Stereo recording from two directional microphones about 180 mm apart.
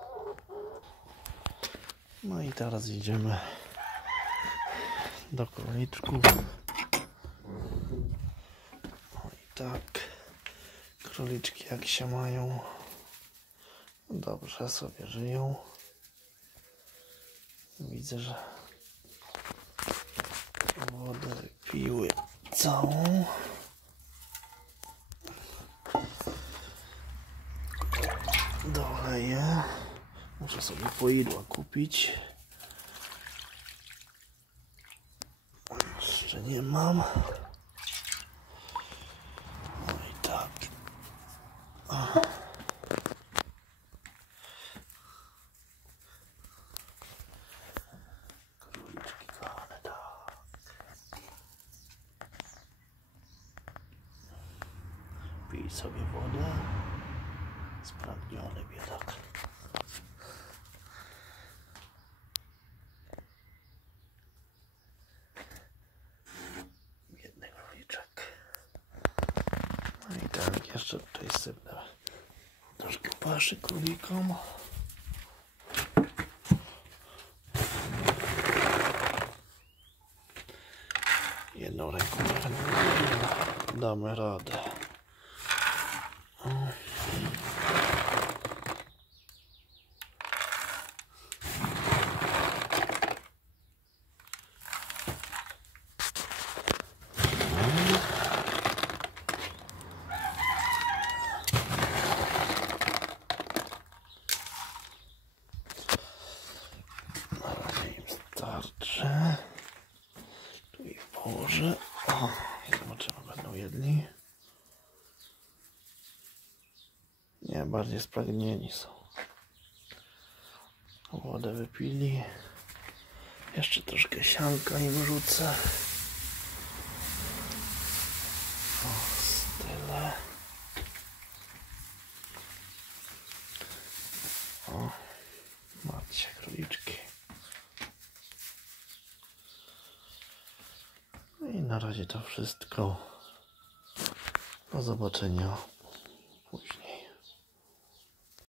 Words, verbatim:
No i teraz idziemy do króliczków. No i tak, króliczki jak się mają, dobrze sobie żyją. Widzę, że wodę piły całą. Doleję. Muszę sobie poidła kupić. Jeszcze nie mam. No i tak. Króliczki kochane, tak. Pij sobie wodę. Spragniony biedak. Biedny króliczek. No i tak, jeszcze tutaj sypnę troszkę paszy królikom. Jedną ręką trochę nie damy radę. Tu ich położę. O, zobaczymy, będą jedli. Nie, bardziej spragnieni są. Wodę wypili. Jeszcze troszkę sianka im rzucę. O, tyle. O, macie króliczki. I na razie to wszystko. Do zobaczenia później.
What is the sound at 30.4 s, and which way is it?
Speech, 25° right (ahead or behind).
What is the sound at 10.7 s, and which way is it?
Speech, 5° left (ahead or behind).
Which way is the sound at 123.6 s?
10° left (ahead or behind).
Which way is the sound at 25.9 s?
20° right (ahead or behind).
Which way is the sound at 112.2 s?
15° left (ahead or behind).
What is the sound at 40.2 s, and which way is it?
Whispering, 40° right (ahead or behind).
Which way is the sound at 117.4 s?
5° left (ahead or behind).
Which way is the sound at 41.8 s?
30° right (ahead or behind).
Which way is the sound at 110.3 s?
30° left (ahead or behind).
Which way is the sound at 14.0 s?
5° right (ahead or behind).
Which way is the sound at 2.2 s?
5° left (ahead or behind).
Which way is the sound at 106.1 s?
20° left (ahead or behind).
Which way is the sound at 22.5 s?
45° right (ahead or behind).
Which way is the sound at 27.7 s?
5° left (ahead or behind).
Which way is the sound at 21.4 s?
30° right (ahead or behind).